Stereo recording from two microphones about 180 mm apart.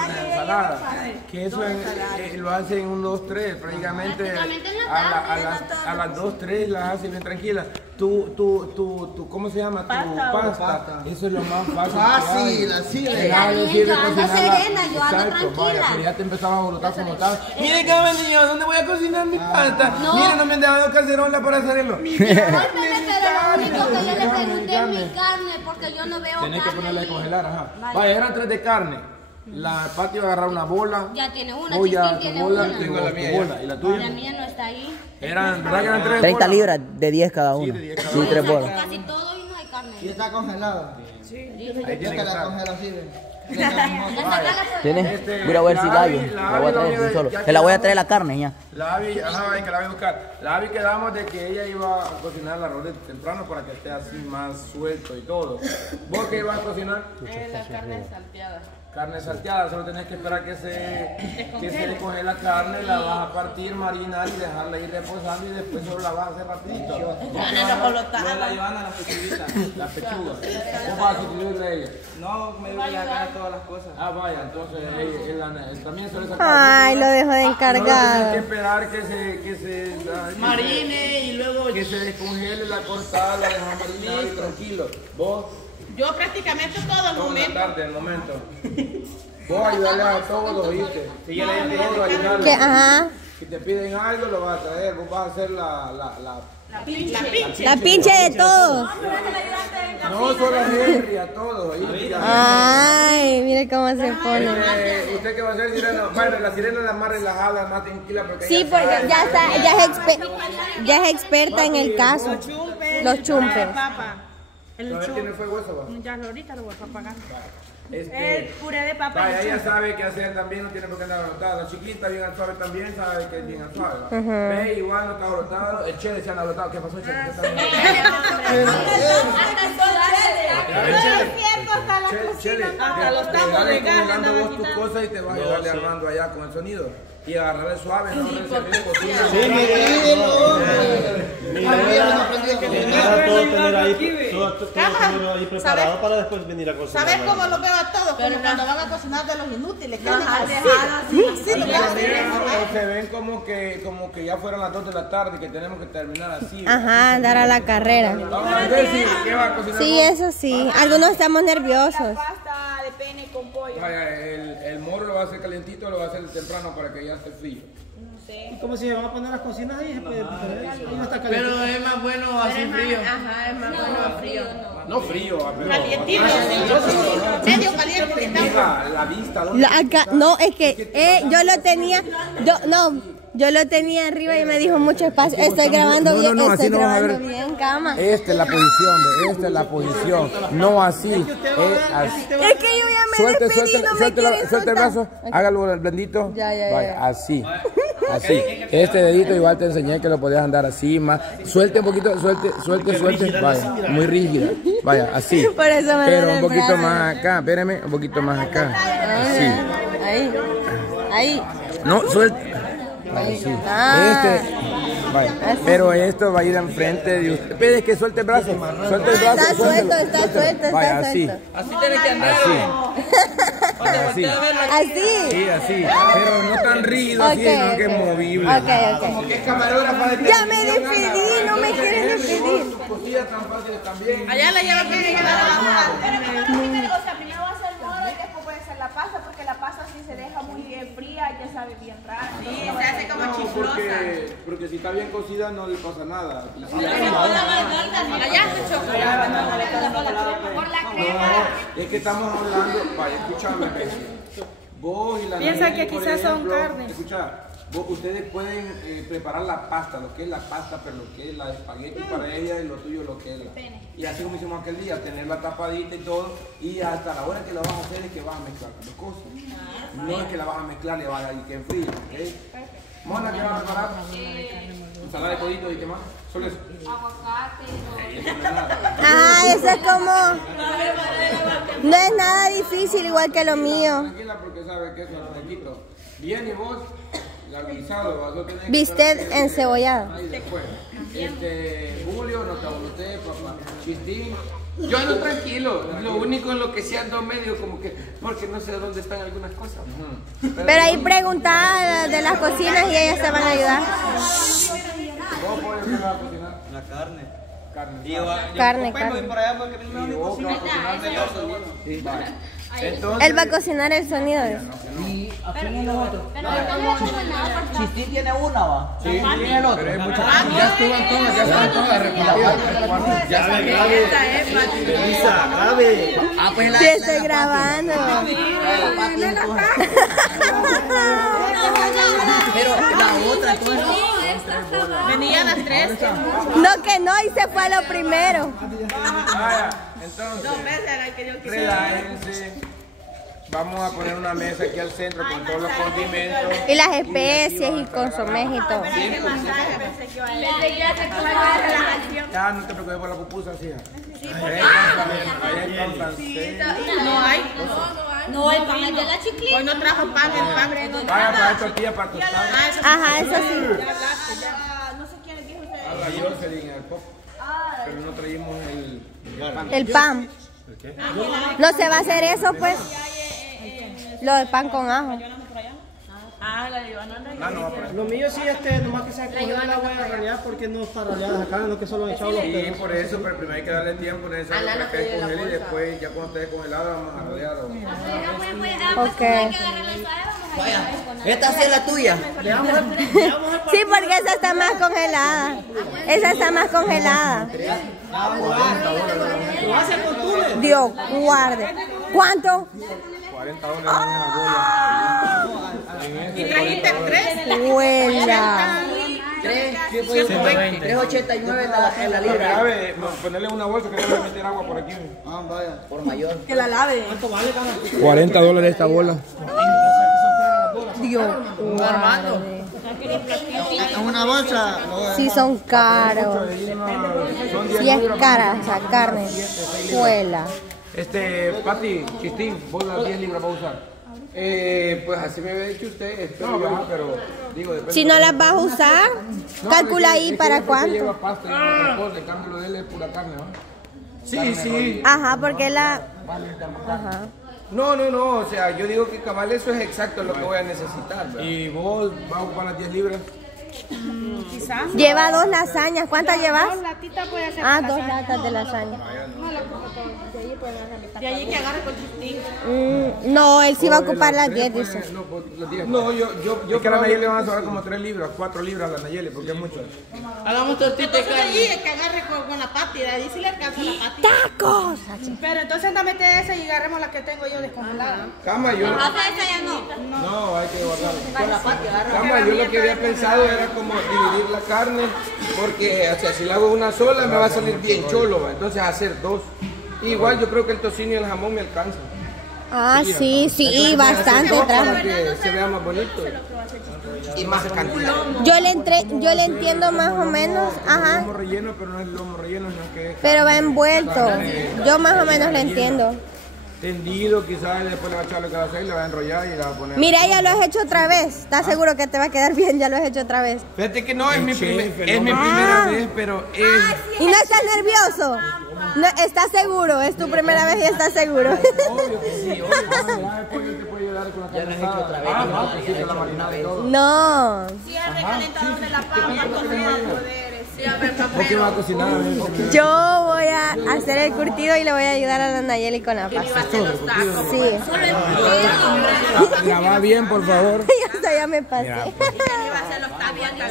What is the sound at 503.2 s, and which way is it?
A woman's voice, 20° right (ahead or behind).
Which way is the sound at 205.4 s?
5° right (ahead or behind).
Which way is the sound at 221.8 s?
45° left (ahead or behind).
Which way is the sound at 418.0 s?
45° right (ahead or behind).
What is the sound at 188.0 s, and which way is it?
Speech, 15° left (ahead or behind).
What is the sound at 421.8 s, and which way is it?
A woman's voice, 65° left (ahead or behind).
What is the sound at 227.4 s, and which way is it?
A man's voice, 15° right (ahead or behind).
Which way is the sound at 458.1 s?
30° right (ahead or behind).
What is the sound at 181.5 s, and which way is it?
A man's voice, 40° right (ahead or behind).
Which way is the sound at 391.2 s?
45° right (ahead or behind).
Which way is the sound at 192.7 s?
20° right (ahead or behind).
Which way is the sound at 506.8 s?
10° left (ahead or behind).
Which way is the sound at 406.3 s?
65° left (ahead or behind).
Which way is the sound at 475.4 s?
25° left (ahead or behind).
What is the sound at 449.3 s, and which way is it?
Speech, 10° right (ahead or behind).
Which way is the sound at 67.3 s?
30° left (ahead or behind).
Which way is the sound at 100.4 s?
15° right (ahead or behind).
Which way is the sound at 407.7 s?
15° right (ahead or behind).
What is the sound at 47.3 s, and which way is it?
A man's voice, 5° left (ahead or behind).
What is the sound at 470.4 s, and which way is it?
A woman's voice, 45° left (ahead or behind).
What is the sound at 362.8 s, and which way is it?
A woman's voice, 10° right (ahead or behind).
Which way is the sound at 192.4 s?
15° right (ahead or behind).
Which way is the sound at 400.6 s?
15° right (ahead or behind).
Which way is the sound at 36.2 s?
15° right (ahead or behind).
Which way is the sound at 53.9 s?
15° right (ahead or behind).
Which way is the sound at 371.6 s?
5° right (ahead or behind).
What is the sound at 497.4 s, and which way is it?
Speech, 15° left (ahead or behind).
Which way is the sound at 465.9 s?
30° right (ahead or behind).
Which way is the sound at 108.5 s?
30° right (ahead or behind).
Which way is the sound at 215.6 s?
5° left (ahead or behind).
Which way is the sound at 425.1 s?
20° right (ahead or behind).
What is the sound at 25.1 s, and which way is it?
A child's voice, 20° left (ahead or behind).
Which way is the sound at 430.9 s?
5° right (ahead or behind).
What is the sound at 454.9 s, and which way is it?
Speech, 5° right (ahead or behind).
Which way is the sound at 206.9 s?
5° left (ahead or behind).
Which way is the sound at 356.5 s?
60° left (ahead or behind).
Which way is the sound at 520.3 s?
20° right (ahead or behind).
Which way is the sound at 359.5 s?
65° left (ahead or behind).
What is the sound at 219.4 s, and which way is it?
Speech, 20° right (ahead or behind).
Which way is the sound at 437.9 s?
30° right (ahead or behind).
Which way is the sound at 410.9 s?
65° right (ahead or behind).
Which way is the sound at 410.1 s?
65° left (ahead or behind).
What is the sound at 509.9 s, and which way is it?
A woman's voice, 30° right (ahead or behind).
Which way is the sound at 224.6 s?
15° right (ahead or behind).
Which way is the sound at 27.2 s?
30° right (ahead or behind).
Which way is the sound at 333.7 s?
40° right (ahead or behind).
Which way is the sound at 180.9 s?
60° right (ahead or behind).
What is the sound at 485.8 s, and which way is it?
A man's voice, 20° right (ahead or behind).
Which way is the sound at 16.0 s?
25° right (ahead or behind).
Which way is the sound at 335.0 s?
60° left (ahead or behind).